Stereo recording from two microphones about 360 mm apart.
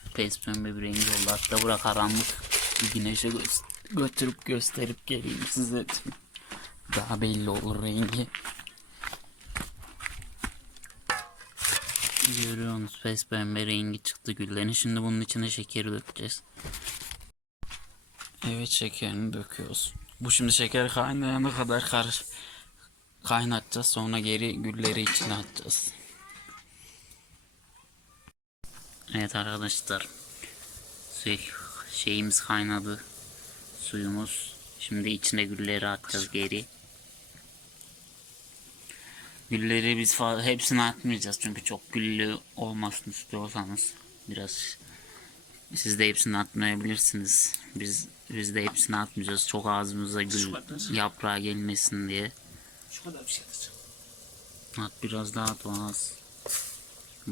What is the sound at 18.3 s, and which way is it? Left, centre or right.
Speech, centre.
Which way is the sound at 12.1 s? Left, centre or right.
Centre.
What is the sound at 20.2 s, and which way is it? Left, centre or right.
Speech, centre.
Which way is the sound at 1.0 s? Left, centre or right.
Left.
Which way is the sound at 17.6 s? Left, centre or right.
Centre.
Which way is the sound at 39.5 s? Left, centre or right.
Centre.